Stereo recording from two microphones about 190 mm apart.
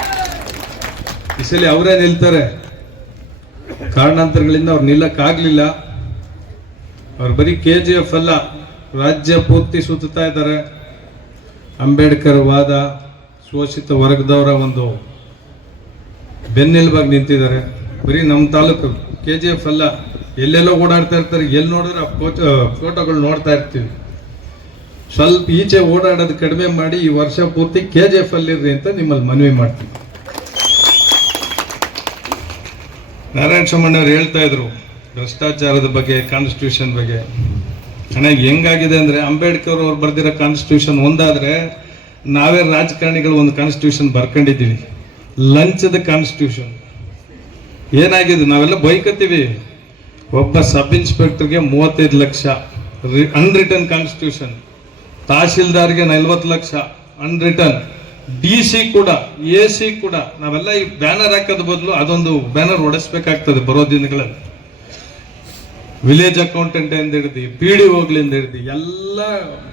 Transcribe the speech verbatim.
ಈ ಸಲ ಅವರೇ ನಿಲ್ತಾರೆ. ಕಾರಣಾಂತರಗಳಿಂದ ಅವ್ರು ನಿಲ್ಲಕ್ಕಾಗ್ಲಿಲ್ಲ. ಅವ್ರು ಬರೀ ಕೆ ಜಿ ಎಫ್ ಅಲ್ಲ, ರಾಜ್ಯ ಪೂರ್ತಿ ಸುತ್ತಾ ಇದ್ದಾರೆ. ಅಂಬೇಡ್ಕರ್ ವಾದ, ಶೋಷಿತ ವರ್ಗದವರ ಒಂದು ಬೆನ್ನೆಲುಬಾಗಿ ನಿಂತಿದ್ದಾರೆ. ಬರೀ ನಮ್ಮ ತಾಲೂಕು ಕೆ ಜಿ ಎಫ್ ಅಲ್ಲ, ಎಲ್ಲೆಲ್ಲೋ ಓಡಾಡ್ತಾ ಇರ್ತಾರೆ. ಎಲ್ಲಿ ನೋಡಿದ್ರೆ ಫೋಟೋಗಳು ನೋಡ್ತಾ ಇರ್ತೀವಿ. ಸ್ವಲ್ಪ ಈಚೆ ಓಡಾಡೋದು ಕಡಿಮೆ ಮಾಡಿ ಈ ವರ್ಷ ಪೂರ್ತಿ ಕೆ ಜಿ ಎಫ್ ಅಲ್ಲಿರ್ರಿ ಅಂತ ನಿಮ್ಮಲ್ಲಿ ಮನವಿ ಮಾಡ್ತೀವಿ. ನಾರಾಯಣ ಸ್ವಾಮಣ್ಣವ್ರು ಹೇಳ್ತಾ ಇದ್ರು ಭ್ರಷ್ಟಾಚಾರದ ಬಗ್ಗೆ, ಕಾನ್ಸ್ಟಿಟ್ಯೂಷನ್ ಬಗ್ಗೆ. ಹಣ ಹೆಂಗಾಗಿದೆ ಅಂದರೆ, ಅಂಬೇಡ್ಕರ್ ಅವ್ರು ಬರೆದಿರೋ ಕಾನ್ಸ್ಟಿಟ್ಯೂಷನ್ ಒಂದಾದರೆ ನಾವೇ ರಾಜಕಾರಣಿಗಳು ಒಂದು ಕಾನ್ಸ್ಟಿಟ್ಯೂಷನ್ ಬರ್ಕೊಂಡಿದ್ದೀವಿ, ಲಂಚದ ಕಾನ್ಸ್ಟಿಟ್ಯೂಷನ್. ಏನಾಗಿದೆ, ನಾವೆಲ್ಲ ಬೈಕತ್ತೀವಿ. ಒಬ್ಬ ಸಬ್ ಇನ್ಸ್ಪೆಕ್ಟರ್ಗೆ ಮೂವತ್ತೈದು ಲಕ್ಷ ಅನ್ರಿಟರ್ನ್ ಕಾನ್ಸ್ಟಿಟ್ಯೂಷನ್, ತಹಶೀಲ್ದಾರ್ಗೆ ನಲ್ವತ್ತು ಲಕ್ಷ ಅನ್ರಿಟರ್ನ್, ಡಿ ಸಿ ಕೂಡ, ಎ ಸಿ ಕೂಡ. ನಾವೆಲ್ಲ ಈ ಬ್ಯಾನರ್ ಹಾಕೋದ್ ಬದಲು ಅದೊಂದು ಬ್ಯಾನರ್ ಹೊಡೆಸ್ಬೇಕಾಗ್ತದೆ ಬರೋ ದಿನಗಳಲ್ಲಿ. ವಿಲೇಜ್ ಅಕೌಂಟೆಂಟ್ ಎಂದು ಹಿಡಿದು ಪಿ ಡಿ ಒಗಳಿಂದ ಹಿಡಿದು ಎಲ್ಲ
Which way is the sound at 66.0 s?
60° left (ahead or behind).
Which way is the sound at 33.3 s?
55° left (ahead or behind).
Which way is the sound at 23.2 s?
60° left (ahead or behind).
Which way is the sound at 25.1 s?
60° left (ahead or behind).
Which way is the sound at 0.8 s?
60° right (ahead or behind).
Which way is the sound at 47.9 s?
55° left (ahead or behind).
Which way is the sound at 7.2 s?
65° left (ahead or behind).